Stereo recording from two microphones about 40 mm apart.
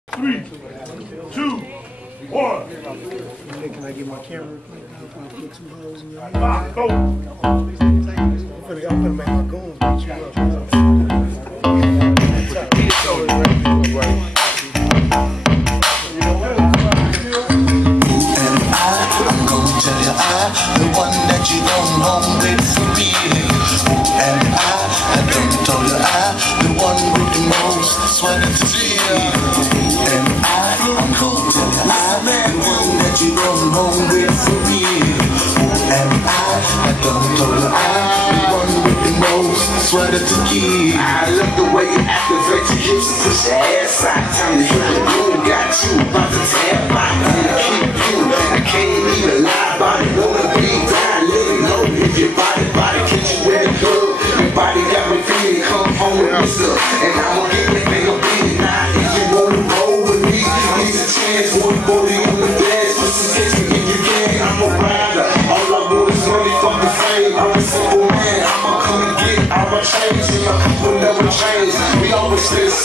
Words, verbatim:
Three, two, one. Can I get my camera? Can I put some holes in your head? I'm gonna make my goons beat you up. And I'm gonna tell you, I'm the one that you don't home with for real. And I, I don't tell you, I'm the one with the most sweat to see. And I, I'm gonna tell you, I'm the one that you don't home with for real. And I, I don't tell you, I'm the one with the most sweat to keep. I love the way you activate your hips and push your ass out. Time to hit the room, got you about to tap out. And keep you, I can't even lie about it. Wanna be down, let me know if your body, body catch you in the club. Your body got me feeling, come home with me stuff. And I'ma get that thing up in it now. If you wanna roll with me, here's a chance. One body on the dash, put some attention if you can. I'm a rider, all I want is money, fucking fame. I'm a simple man, I'ma come and get all my change. And my people never change, we always stay the same.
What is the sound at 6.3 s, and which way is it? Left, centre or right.
Speech, centre.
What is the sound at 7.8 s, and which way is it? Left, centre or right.
Music, centre.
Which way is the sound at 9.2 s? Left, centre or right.
Centre.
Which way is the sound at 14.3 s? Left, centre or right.
Centre.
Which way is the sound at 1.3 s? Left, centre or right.
Centre.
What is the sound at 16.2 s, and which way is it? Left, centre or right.
Music, right.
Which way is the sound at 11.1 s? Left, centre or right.
Centre.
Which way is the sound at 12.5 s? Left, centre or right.
Left.